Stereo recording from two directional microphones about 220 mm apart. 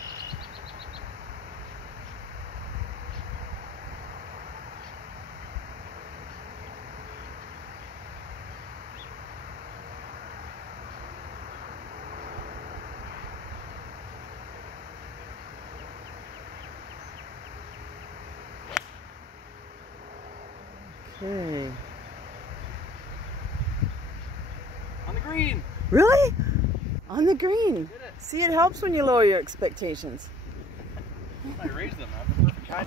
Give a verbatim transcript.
Okay. On the green. Really? On the green. See, it helps when you lower your expectations. I raised them. I have the perfect height.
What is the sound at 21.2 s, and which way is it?
Speech, 20° right (ahead or behind).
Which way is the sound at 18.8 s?
5° right (ahead or behind).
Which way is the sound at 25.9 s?
10° right (ahead or behind).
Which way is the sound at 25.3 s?
5° left (ahead or behind).